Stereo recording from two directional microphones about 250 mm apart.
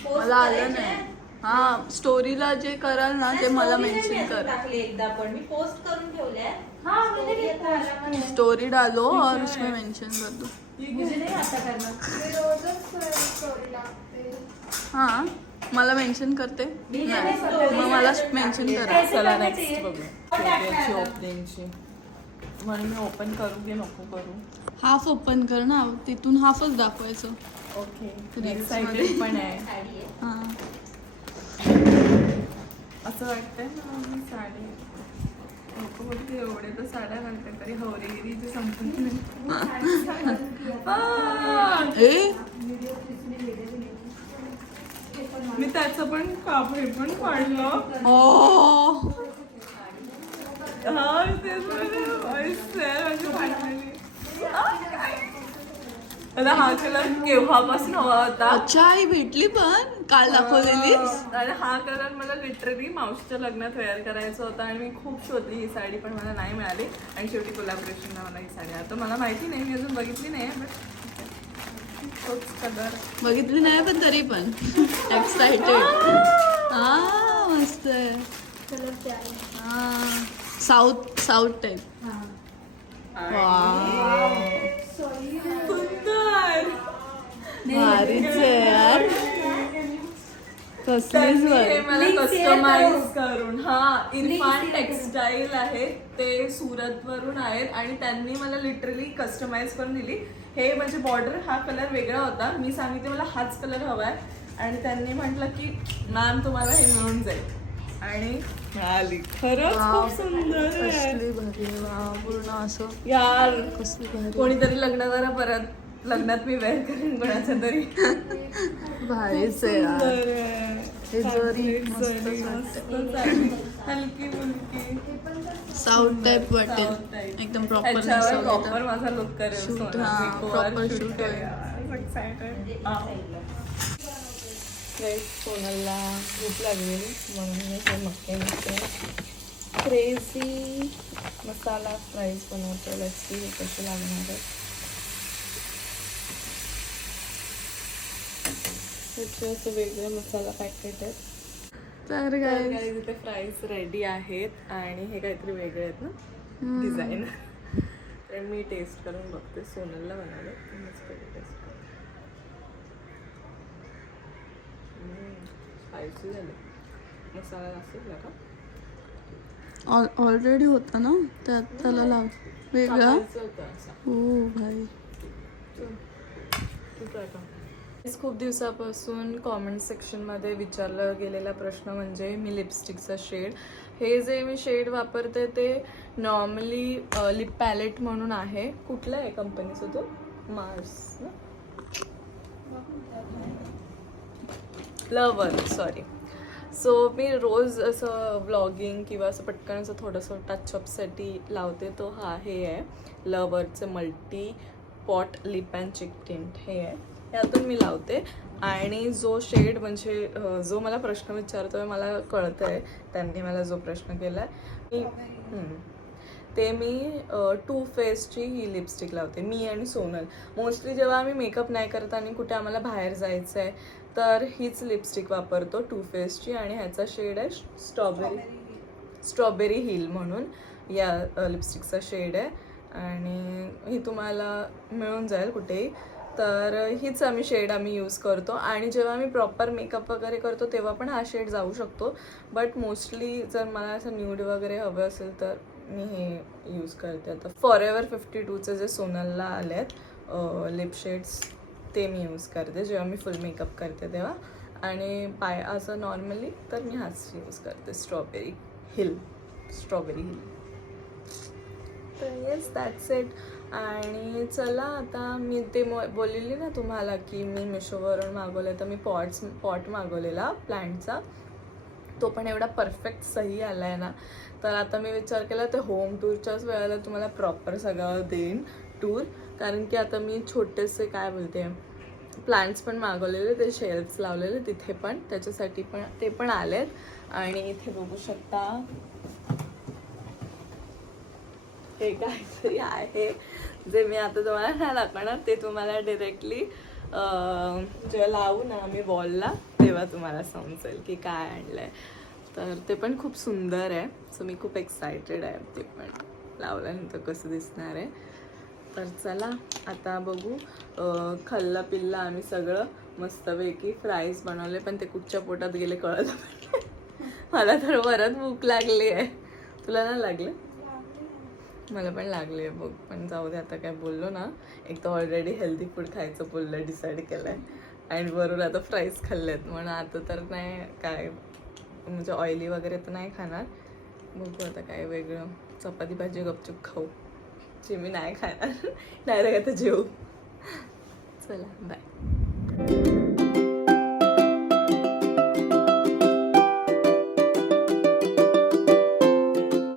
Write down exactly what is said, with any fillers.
मला आलं नाही. हा स्टोरीला जे कराल ना ते मला मेंशन कर. टाकले एकदा पण मी पोस्ट करून ठेवले. हाँ मैंने स्टोरी डालो और उसमें मेंशन कर दो. मुझे नहीं आता करना. हाँ मला मेंशन करते. मग मला मेंशन करा. चला नेक्स्ट बघूया ओपनिंगची. म्हणून मी ओपन करू की नको करू. हाफ ओपन कर ना, तिथून हाफच दाखवायचं. ओके एक्साइटेड पण आहे. हां असं वाटतंय ना मी साडी नको बोलते. एवढे तर साड्या घालते तरी हवरेगिरीचे संपत नाही. मी त्याचं पण काप हे पण काढलं. ओ हा तेच मला हा कलर केव्हापासून हवा होता. अच्छा ही भेटली पण काल दाखवलेली. आणि हा कलर मला लिटरली मावशीच्या लग्नात वेअर करायचा होता आणि मी खूप शोधली ही साडी पण मला नाही मिळाली. आणि शेवटी कोलॅबोरेशनला मला ही साडी आता मला माहिती नाही, मी अजून बघितली नाही. बट तोच कलर बघितली नाही पण तरी पण एक्साइटेड. हा मस्त आहे कलर. हा साऊथ साऊथ टाइप. भारीच आहे यार. कसलीच मला कस्टमाइज करून. हा इरफान टेक्सटाईल आहे ते सुरत वरून आहेत आणि त्यांनी मला लिटरली कस्टमाइज करून दिली. हे म्हणजे बॉर्डर हा कलर वेगळा होता. मी सांगितले मला हाच कलर हवा आहे आणि त्यांनी म्हटलं की मॅम तुम्हाला हे मिळून जाईल आणि मिळाली. खरंच खूप सुंदर आहे. पूर्ण असं यार कोणीतरी लग्न करा परत. लग्नात मी वेअर करेन कोणाच्या तरी. भारीच आहे हलकी फुलकी साऊथ टाइप वाटेल एकदम प्रॉपर. प्रॉपर माझा लुक करेल. प्रॉपर शूट आहे. सोनलला भूक लागलेली म्हणून मी हे मक्के क्रेझी मसाला फ्राईज बनवतो. लस्सी हे कसे लागणार आहे. त्याचे असं वेगळे मसाला पॅकेट आहेत. तर काय इथे फ्राईज रेडी आहेत आणि हे काहीतरी वेगळे आहेत ना डिझाईन. तर मी टेस्ट करून बघते. सोनलला बनवलं टेस्ट करते. स्पायसी झाले. मसाला असेल का ऑलरेडी होता ना त्यात त्याला लाव वेगळा. हो भाई खूप दिवसापासून कॉमेंट सेक्शनमध्ये विचारला गेलेला प्रश्न म्हणजे मी लिपस्टिकचा शेड. हे जे मी शेड वापरते ते नॉर्मली लिप पॅलेट म्हणून आहे. कुठल्या आहे कंपनीचं? तो मार्स ना, लवर सॉरी. सो मी रोज असं व्लॉगिंग किंवा असं पटकन असं थोडंसं टचअपसाठी लावते. तो हा हे आहे लवरचं multi pot lip and chick tint. हे आहे, यातून मी लावते. आणि जो शेड म्हणजे जो मला प्रश्न विचारतो आहे मला कळतं आहे त्यांनी मला जो प्रश्न केला आहे ते मी टू फेसची ही लिपस्टिक लावते, मी आणि सोनल. मोस्टली जेव्हा आम्ही मेकअप नाही करत आणि कुठे आम्हाला बाहेर जायचं आहे तर हीच लिपस्टिक वापरतो टू फेसची. आणि ह्याचा शेड आहे स्ट्रॉबेरी स्ट्रॉबेरी हिल म्हणून या लिपस्टिकचा शेड आहे. आणि ही तुम्हाला मिळून जाईल कुठेही. तर हीच आम्ही शेड आम्ही यूज करतो. आणि जेव्हा आम्ही प्रॉपर मेकअप वगैरे करतो तेव्हा पण हा शेड जाऊ शकतो. बट मोस्टली जर मला असं न्यूड वगैरे हवं असेल तर मी हे यूज करते. आता फॉरएव्हर फिफ्टी टूचे जे सोनलला आले आहेत लिप शेड्स ते मी यूज करते जेव्हा मी फुल मेकअप करते तेव्हा. आणि पाय असं नॉर्मली तर मी हाच यूज करते स्ट्रॉबेरी हिल स्ट्रॉबेरी हिल. तर येस दॅट्स इट. आणि चला आता मी ते बोललेली ना तुम्हाला की मी मिशोवरून मागवलं तर मी पॉट्स पॉट मागवलेला प्लांटचा. तो पण एवढा परफेक्ट सही आला आहे ना. तर आता मी विचार केला ते होम टूरच्याच वेळेला तुम्हाला प्रॉपर सगळं देईन टूर. कारण की आता मी छोटेसे काय बोलते प्लांट्स पण मागवलेले, ते शेल्फ्स लावलेले तिथे पण, त्याच्यासाठी पण ते पण आलेत. आणि इथे बघू शकता हे काहीतरी आहे जे मी आता तुम्हाला नाही दाखवणार. ते तुम्हाला डिरेक्टली जेव्हा लावू ना आम्ही वॉलला तेव्हा तुम्हाला समजेल की काय आणलं आहे. तर ते पण खूप सुंदर आहे. सो मी खूप एक्सायटेड आहे ते पण लावल्यानंतर कसं दिसणार आहे. तर चला आता बघू. खाल्ला पिल्ला आम्ही सगळं मस्तपैकी फ्राईज बनवले पण ते कुठच्या पोटात गेले कळलं पण. मला तर परत भूक लागली आहे. तुला नाही लागले? मला पण लागले बघ. पण जाऊ दे आता काय बोललो ना. एक तर ऑलरेडी हेल्दी फूड खायचं बोललं डिसाईड केलं आहे आणि बरोबर आता फ्राईज खाल्लेत म्हणून आता तर नाही काय म्हणजे ऑइली वगैरे तर नाही खाणार. बघू आता काय वेगळं चपाती भाजी गपचूप खाऊ जे मी नाही खाणार. डायरेक्ट आता जेवू. चला बाय.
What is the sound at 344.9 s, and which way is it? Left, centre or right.
Music, right.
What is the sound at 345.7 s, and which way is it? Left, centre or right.
Music, centre.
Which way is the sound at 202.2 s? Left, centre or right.
Centre.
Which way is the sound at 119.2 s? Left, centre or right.
Centre.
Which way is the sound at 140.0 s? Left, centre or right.
Centre.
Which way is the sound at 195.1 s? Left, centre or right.
Centre.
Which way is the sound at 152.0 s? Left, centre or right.
Centre.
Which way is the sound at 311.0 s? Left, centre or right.
Centre.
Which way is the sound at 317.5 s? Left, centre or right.
Centre.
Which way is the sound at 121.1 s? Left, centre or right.
Centre.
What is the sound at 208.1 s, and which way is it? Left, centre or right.
Speech, centre.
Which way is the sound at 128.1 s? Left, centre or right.
Centre.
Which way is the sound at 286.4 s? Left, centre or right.
Centre.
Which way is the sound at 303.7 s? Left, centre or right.
Centre.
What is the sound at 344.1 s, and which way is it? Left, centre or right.
Music, centre.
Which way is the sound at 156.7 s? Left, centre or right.
Centre.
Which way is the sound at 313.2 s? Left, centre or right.
Centre.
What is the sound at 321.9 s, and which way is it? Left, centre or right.
A woman's voice, centre.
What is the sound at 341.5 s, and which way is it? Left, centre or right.
Speech, centre.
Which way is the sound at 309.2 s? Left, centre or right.
Centre.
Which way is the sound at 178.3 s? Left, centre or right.
Centre.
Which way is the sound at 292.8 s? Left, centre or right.
Centre.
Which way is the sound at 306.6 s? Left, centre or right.
Centre.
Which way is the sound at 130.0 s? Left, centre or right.
Centre.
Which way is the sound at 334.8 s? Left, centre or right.
Centre.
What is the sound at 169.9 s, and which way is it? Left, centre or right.
Speech, right.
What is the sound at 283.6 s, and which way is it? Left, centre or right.
A woman's voice, centre.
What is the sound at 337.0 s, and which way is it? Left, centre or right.
Speech, centre.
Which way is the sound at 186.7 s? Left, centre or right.
Centre.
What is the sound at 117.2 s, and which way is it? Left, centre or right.
A woman's voice, centre.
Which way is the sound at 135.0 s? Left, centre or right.
Centre.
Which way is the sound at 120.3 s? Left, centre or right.
Left.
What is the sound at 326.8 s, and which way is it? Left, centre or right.
Speech, centre.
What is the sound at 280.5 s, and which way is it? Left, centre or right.
A woman's voice, centre.